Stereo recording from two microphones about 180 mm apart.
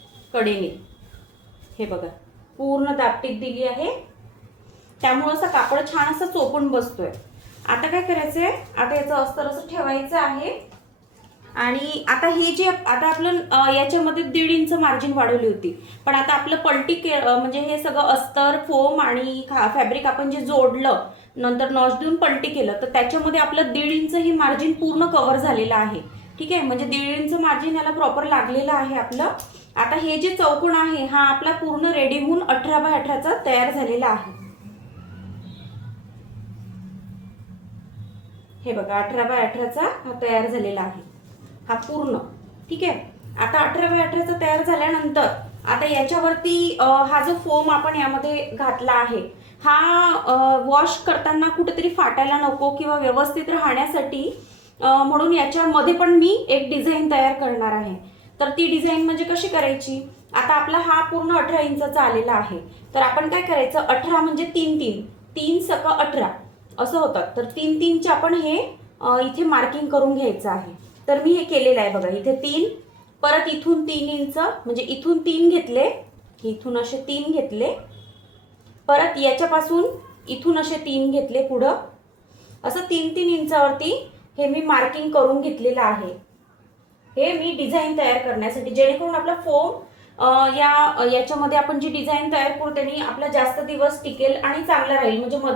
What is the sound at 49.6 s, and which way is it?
A woman's voice, 30° left (ahead or behind).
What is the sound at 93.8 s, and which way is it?
A woman's voice, 35° left (ahead or behind).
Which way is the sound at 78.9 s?
25° left (ahead or behind).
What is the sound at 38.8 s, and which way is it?
A woman's voice, 30° left (ahead or behind).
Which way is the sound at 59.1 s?
30° left (ahead or behind).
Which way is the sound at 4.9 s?
35° left (ahead or behind).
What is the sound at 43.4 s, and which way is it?
A woman's voice, 35° left (ahead or behind).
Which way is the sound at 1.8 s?
35° left (ahead or behind).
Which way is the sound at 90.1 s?
35° left (ahead or behind).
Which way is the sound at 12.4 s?
25° left (ahead or behind).